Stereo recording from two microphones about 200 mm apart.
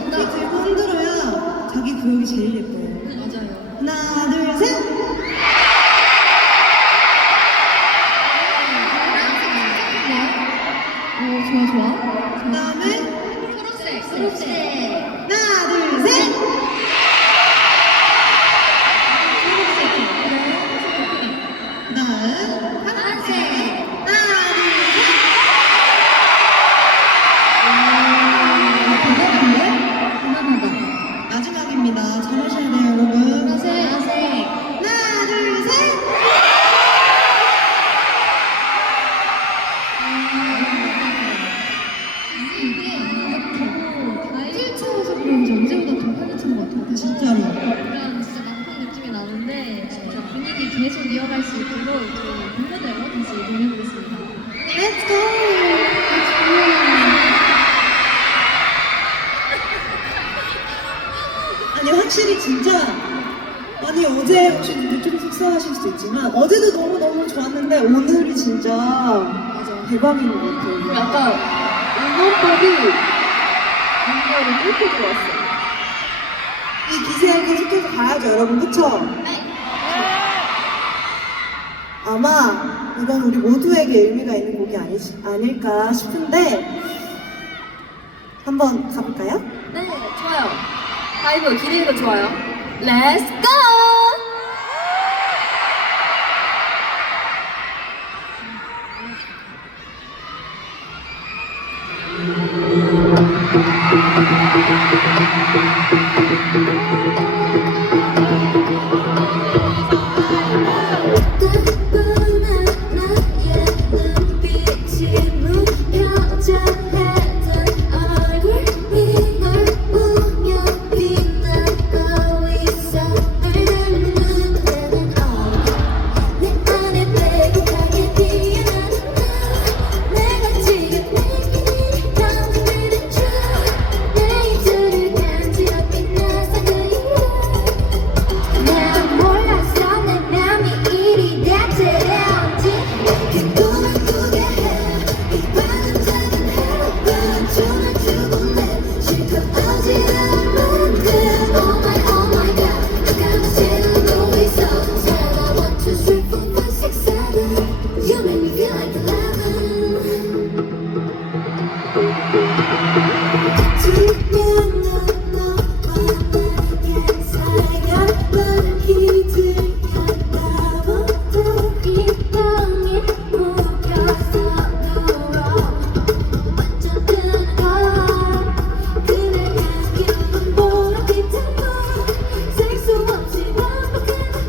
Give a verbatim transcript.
들고 흔들어야 자기 구역이 제일 예뻐요. 맞아요. 하나, 둘, 셋! 오, 좋아, 좋아. 그 다음에 초록색, 초록색. 하나, 둘, 셋! 초록색. 그 다음 파란색. 하나, 둘, 셋! 대단한데? 대단하다. 마지막입니다. 잘하셔야 돼요, 여러분. 파란색. 파란색. 하나, 둘, 셋! 언제보다 더 빨리 찬 것 같아요. 진짜로. 그런 진짜 나쁜 느낌이 나는데 진짜 분위기 계속 이어갈 수 있도록 저희 본무대로 다시 이동해보겠습니다. Let's go! Let's go! 아니 확실히 진짜 아니 어제 혹시 좀 속상하실 수도 있지만 어제도 너무너무 좋았는데 오늘이 진짜 맞아. 대박인 것 같아요. 약간 응원법이 뭔가를 이렇게 좋았어요. 이 기세를 계속해서 가야죠, 여러분, 그쵸? 네. 아마 이건 우리 모두에게 의미가 있는 곡이 아니, 아닐까 싶은데 한번 가볼까요? 네, 좋아요. 라이브 기대해도 좋아요. Let's go!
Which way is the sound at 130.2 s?
15° right (ahead or behind).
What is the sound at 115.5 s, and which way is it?
Music, 15° right (ahead or behind).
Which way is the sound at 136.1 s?
15° right (ahead or behind).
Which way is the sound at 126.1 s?
15° right (ahead or behind).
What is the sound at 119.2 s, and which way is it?
Music, 15° right (ahead or behind).